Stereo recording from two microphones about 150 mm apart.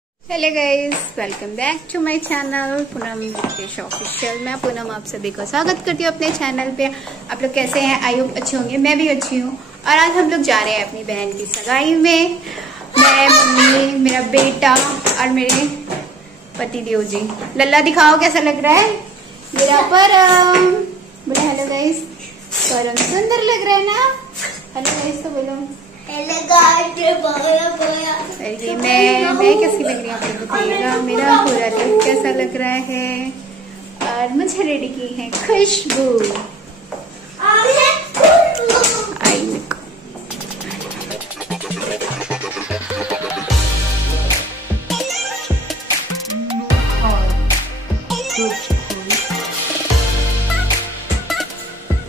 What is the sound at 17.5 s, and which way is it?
A woman's voice, centre (ahead or behind).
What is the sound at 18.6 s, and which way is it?
A woman's voice, 20° right (ahead or behind).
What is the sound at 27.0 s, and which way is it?
Speech, 35° left (ahead or behind).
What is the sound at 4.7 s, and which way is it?
A woman's voice, centre (ahead or behind).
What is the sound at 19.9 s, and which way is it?
A child's voice, 25° right (ahead or behind).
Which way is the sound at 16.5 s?
Centre (ahead or behind).